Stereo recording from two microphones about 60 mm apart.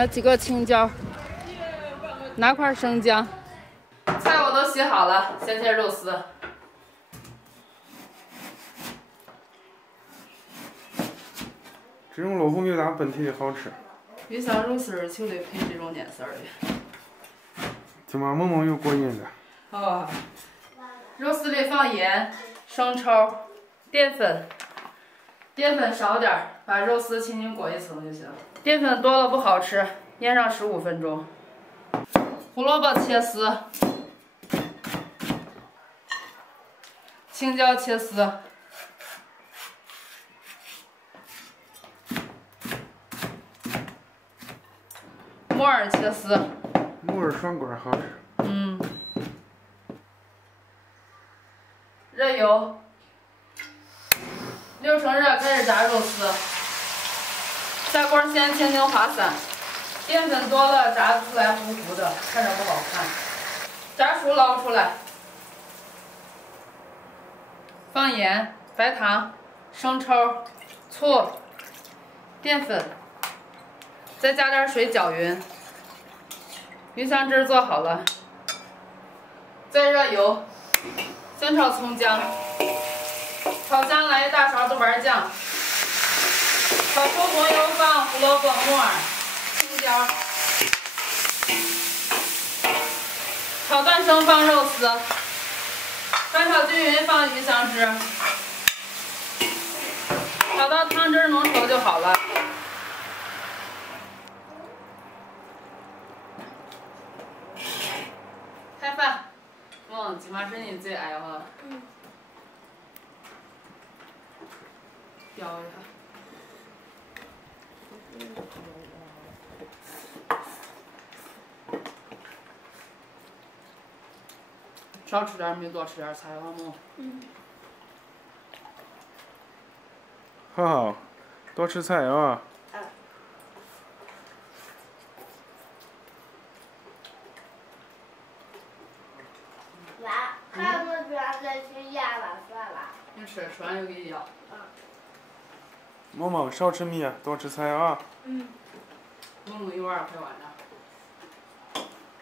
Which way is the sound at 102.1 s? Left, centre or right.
Centre.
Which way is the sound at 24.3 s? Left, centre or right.
Centre.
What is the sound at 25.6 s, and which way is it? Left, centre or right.
A woman's voice, centre.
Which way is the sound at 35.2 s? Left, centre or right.
Centre.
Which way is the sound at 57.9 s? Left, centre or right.
Centre.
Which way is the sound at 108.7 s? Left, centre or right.
Centre.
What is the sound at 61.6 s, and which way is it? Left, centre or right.
Speech, centre.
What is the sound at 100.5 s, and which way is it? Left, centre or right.
Hands, centre.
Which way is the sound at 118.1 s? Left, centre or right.
Centre.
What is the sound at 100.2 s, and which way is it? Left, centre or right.
Chop, centre.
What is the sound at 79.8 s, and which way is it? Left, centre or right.
A woman's voice, centre.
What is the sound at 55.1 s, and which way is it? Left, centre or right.
Frying, centre.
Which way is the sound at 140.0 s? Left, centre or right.
Centre.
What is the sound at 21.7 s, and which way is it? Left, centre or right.
A woman's voice, centre.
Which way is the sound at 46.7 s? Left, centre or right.
Centre.